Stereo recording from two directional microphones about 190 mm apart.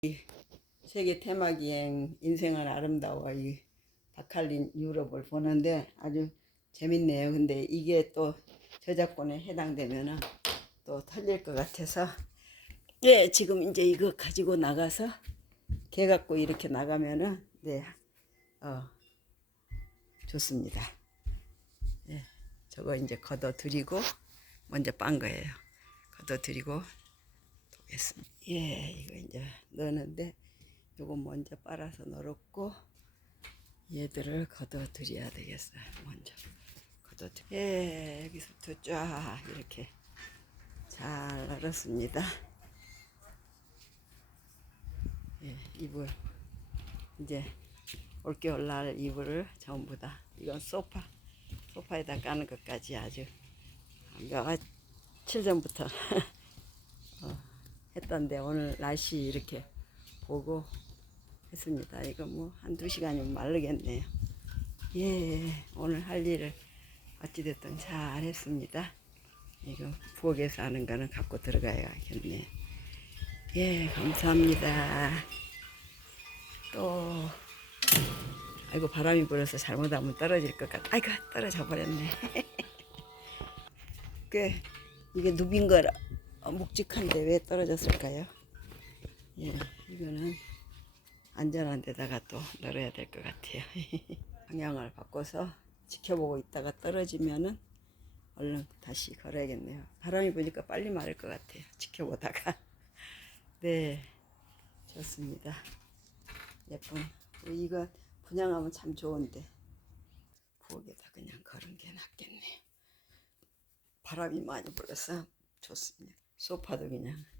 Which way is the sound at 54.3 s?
10° left (ahead or behind).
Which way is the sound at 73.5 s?
25° left (ahead or behind).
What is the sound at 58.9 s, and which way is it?
Speech, 25° left (ahead or behind).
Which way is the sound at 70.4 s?
5° left (ahead or behind).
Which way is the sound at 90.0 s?
35° left (ahead or behind).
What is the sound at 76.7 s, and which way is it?
Speech, 15° left (ahead or behind).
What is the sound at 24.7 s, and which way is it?
Speech, 10° right (ahead or behind).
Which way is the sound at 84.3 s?
15° left (ahead or behind).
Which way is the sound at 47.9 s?
10° right (ahead or behind).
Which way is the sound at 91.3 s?
20° left (ahead or behind).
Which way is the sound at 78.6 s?
30° left (ahead or behind).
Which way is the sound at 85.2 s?
40° left (ahead or behind).